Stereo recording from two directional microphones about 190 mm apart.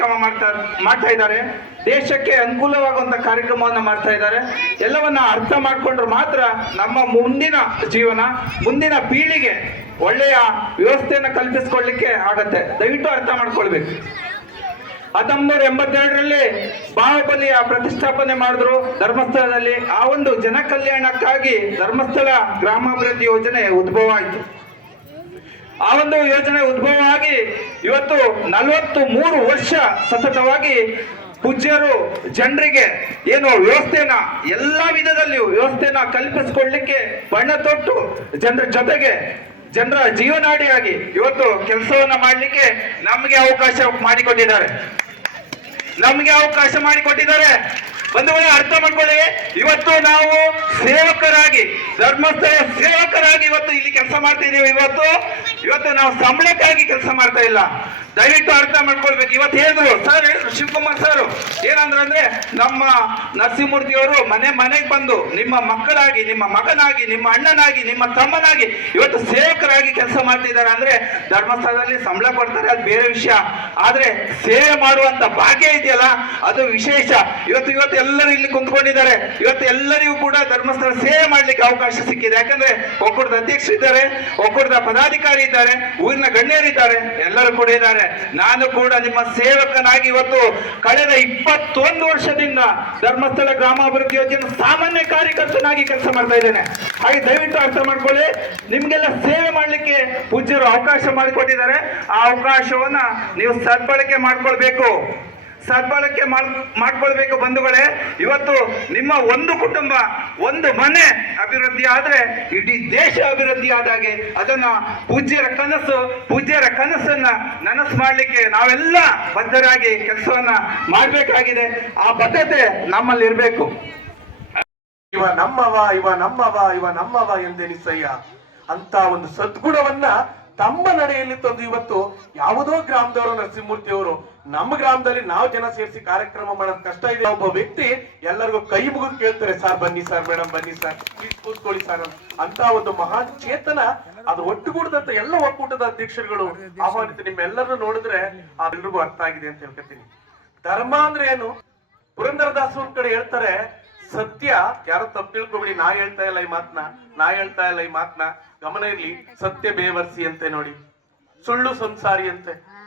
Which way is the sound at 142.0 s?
30° left (ahead or behind).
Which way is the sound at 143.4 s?
15° right (ahead or behind).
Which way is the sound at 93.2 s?
35° right (ahead or behind).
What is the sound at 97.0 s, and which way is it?
A man's voice, 35° right (ahead or behind).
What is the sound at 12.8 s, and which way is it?
A man's voice, 30° right (ahead or behind).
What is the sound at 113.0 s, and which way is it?
A man's voice, 35° left (ahead or behind).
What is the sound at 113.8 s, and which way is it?
A man's voice, 55° left (ahead or behind).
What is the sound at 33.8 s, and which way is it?
A man's voice, 25° right (ahead or behind).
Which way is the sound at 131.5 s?
15° right (ahead or behind).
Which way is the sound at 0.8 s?
30° right (ahead or behind).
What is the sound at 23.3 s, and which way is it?
A man's voice, 30° right (ahead or behind).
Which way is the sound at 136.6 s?
15° right (ahead or behind).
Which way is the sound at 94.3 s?
35° right (ahead or behind).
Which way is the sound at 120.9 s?
35° right (ahead or behind).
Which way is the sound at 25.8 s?
30° right (ahead or behind).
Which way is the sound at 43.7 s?
25° right (ahead or behind).